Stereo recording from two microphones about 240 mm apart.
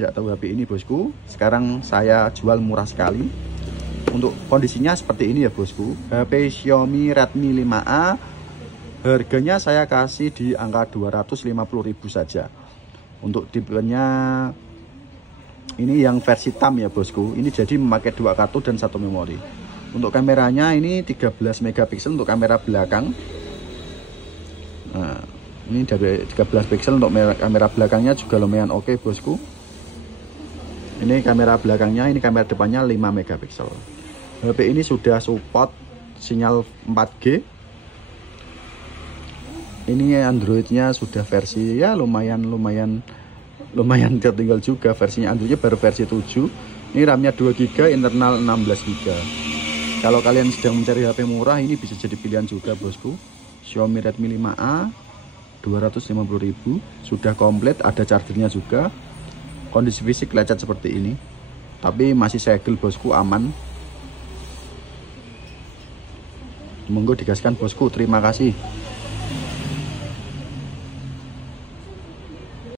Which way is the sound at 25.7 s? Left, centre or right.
Centre.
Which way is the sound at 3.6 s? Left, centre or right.
Centre.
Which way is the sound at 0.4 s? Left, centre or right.
Centre.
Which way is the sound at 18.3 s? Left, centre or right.
Centre.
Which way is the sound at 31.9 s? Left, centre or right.
Centre.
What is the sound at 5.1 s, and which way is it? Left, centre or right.
Speech, centre.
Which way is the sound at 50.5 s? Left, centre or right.
Centre.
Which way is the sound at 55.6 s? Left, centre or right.
Right.